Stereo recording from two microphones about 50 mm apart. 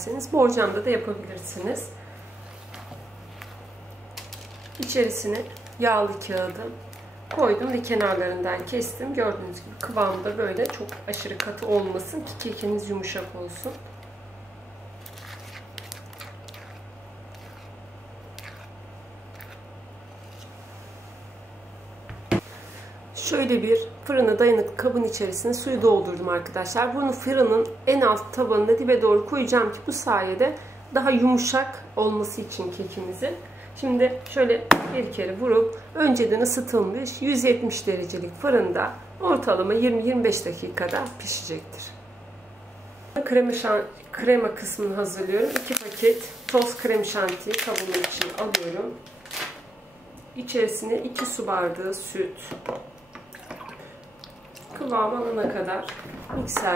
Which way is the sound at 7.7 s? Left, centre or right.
Right.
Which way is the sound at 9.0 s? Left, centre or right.
Right.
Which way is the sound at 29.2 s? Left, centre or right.
Right.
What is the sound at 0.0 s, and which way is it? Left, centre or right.
A woman's voice, right.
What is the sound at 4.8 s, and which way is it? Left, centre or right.
Speech, right.